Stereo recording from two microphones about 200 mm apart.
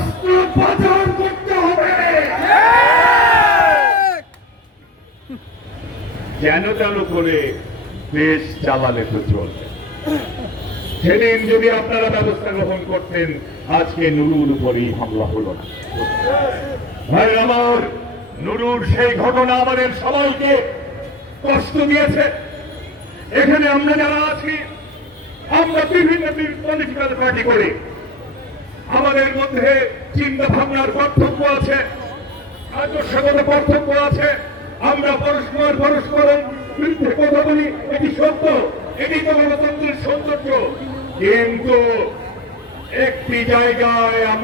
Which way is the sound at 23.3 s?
55° right (ahead or behind).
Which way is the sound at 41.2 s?
55° right (ahead or behind).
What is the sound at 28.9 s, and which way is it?
A man's voice, 60° right (ahead or behind).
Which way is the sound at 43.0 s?
60° right (ahead or behind).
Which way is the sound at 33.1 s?
50° right (ahead or behind).